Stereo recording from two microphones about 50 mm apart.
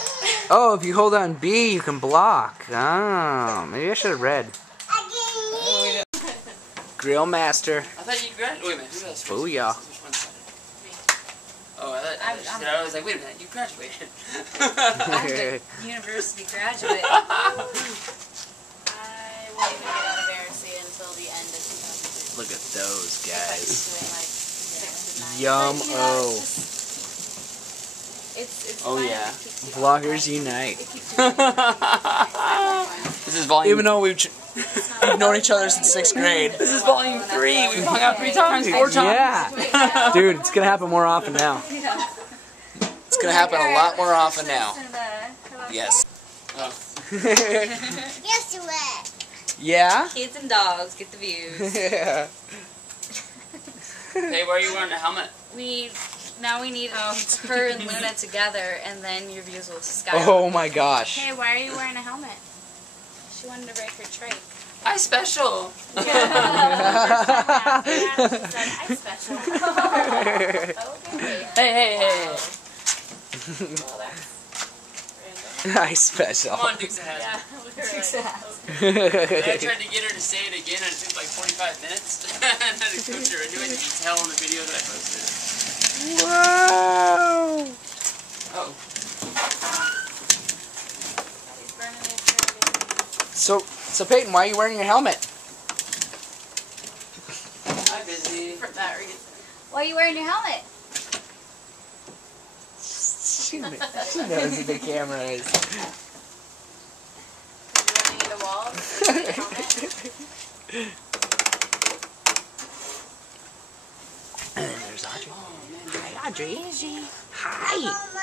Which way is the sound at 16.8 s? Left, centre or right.
Centre.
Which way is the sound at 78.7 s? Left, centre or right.
Centre.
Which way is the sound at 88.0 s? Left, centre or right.
Right.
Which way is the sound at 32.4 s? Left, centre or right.
Centre.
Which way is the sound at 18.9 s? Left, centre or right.
Left.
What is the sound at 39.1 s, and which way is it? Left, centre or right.
Speech, centre.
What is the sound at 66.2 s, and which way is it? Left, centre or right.
A woman's voice, left.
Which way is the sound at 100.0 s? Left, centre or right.
Left.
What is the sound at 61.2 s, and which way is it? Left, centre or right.
A woman's voice, left.